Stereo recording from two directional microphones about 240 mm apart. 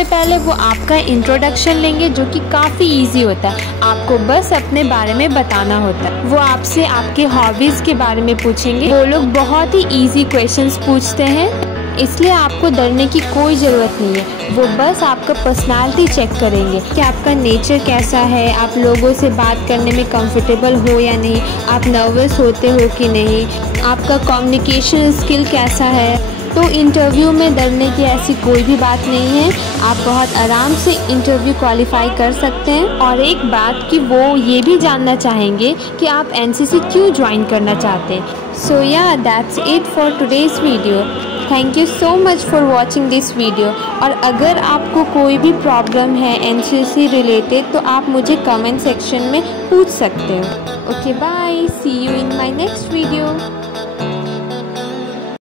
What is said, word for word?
पहले वो आपका इंट्रोडक्शन लेंगे जो कि काफ़ी इजी होता है। आपको बस अपने बारे में बताना होता है। वो आपसे आपके हॉबीज़ के बारे में पूछेंगे। वो लोग बहुत ही इजी क्वेश्चंस पूछते हैं, इसलिए आपको डरने की कोई ज़रूरत नहीं है। वो बस आपका पर्सनालिटी चेक करेंगे कि आपका नेचर कैसा है, आप लोगों से बात करने में कंफर्टेबल हो या नहीं, आप नर्वस होते हो कि नहीं, आपका कम्युनिकेशन स्किल कैसा है। तो इंटरव्यू में डरने की ऐसी कोई भी बात नहीं है। आप बहुत आराम से इंटरव्यू क्वालिफाई कर सकते हैं। और एक बात कि वो ये भी जानना चाहेंगे कि आप एन सी सी क्यों ज्वाइन करना चाहते हैं। सो या that's it for today's video. Thank you so much for watching this video. और अगर आपको कोई भी प्रॉब्लम है एन सी सी रिलेटेड तो आप मुझे कमेंट सेक्शन में पूछ सकते हो। Okay bye, C you in my next video.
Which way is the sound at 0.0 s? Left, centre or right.
Left.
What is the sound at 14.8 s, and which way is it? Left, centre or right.
A woman's voice, left.